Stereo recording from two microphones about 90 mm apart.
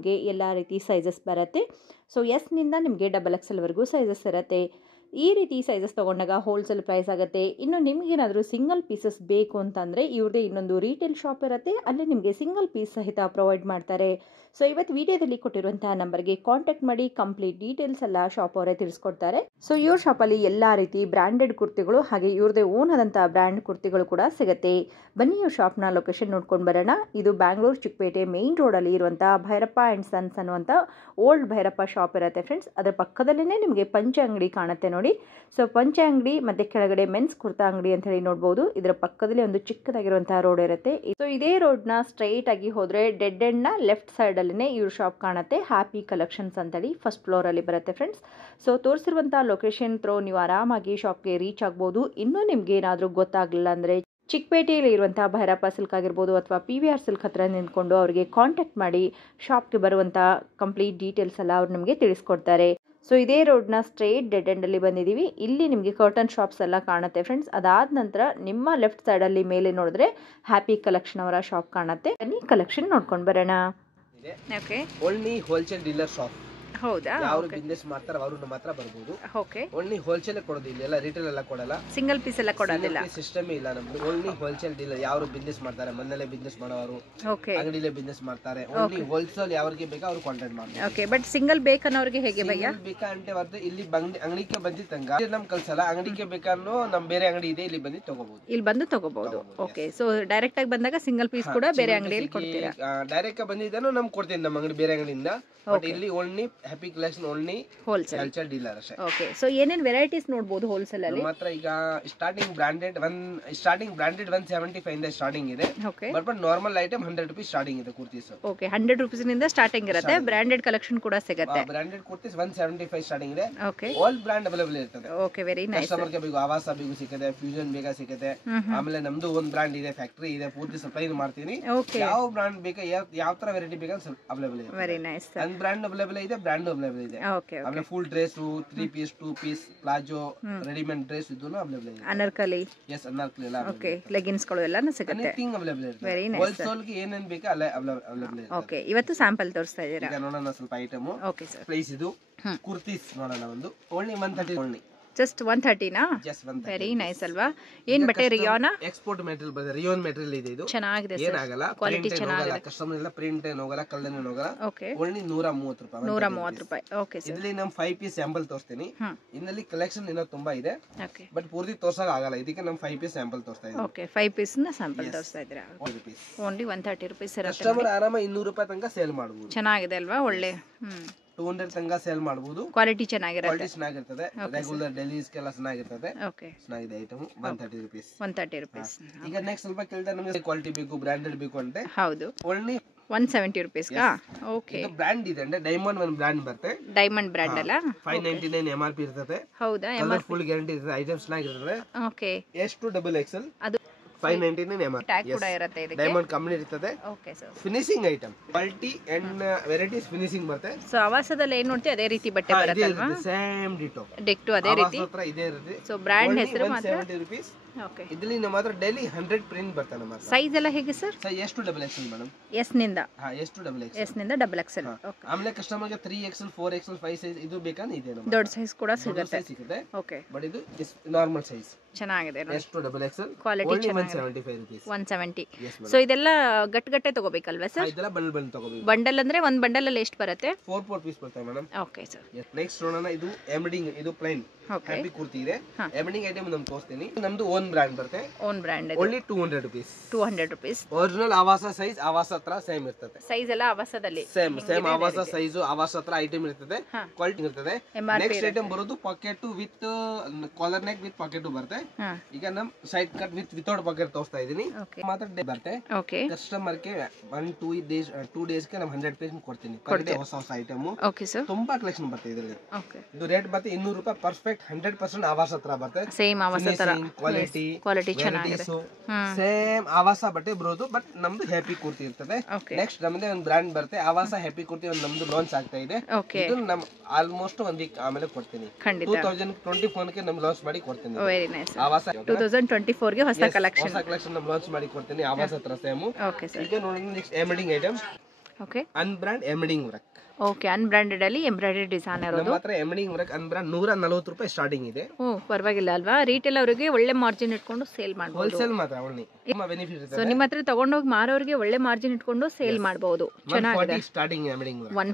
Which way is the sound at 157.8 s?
5° right (ahead or behind).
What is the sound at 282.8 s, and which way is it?
Speech, 20° right (ahead or behind).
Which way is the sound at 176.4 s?
Centre (ahead or behind).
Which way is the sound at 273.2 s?
25° right (ahead or behind).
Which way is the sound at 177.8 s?
15° right (ahead or behind).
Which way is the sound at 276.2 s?
15° right (ahead or behind).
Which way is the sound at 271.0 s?
5° left (ahead or behind).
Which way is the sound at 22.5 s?
40° left (ahead or behind).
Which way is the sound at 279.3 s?
45° right (ahead or behind).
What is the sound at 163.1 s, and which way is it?
Speech, 20° right (ahead or behind).